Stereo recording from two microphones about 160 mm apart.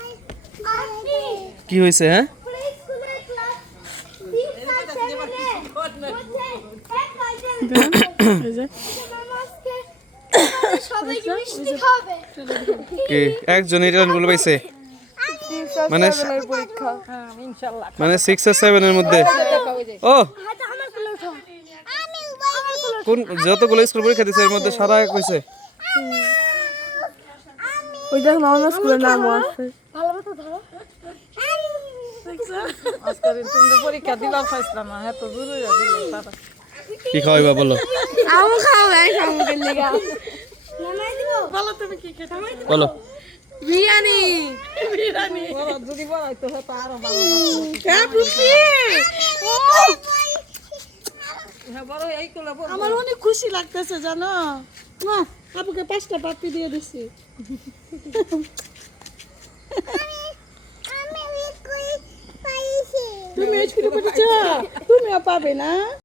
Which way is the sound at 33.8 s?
Centre (ahead or behind).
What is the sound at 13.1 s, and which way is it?
Speech, 45° right (ahead or behind).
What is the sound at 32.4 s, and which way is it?
Speech, centre (ahead or behind).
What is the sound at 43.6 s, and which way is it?
Speech, 25° right (ahead or behind).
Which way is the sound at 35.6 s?
30° right (ahead or behind).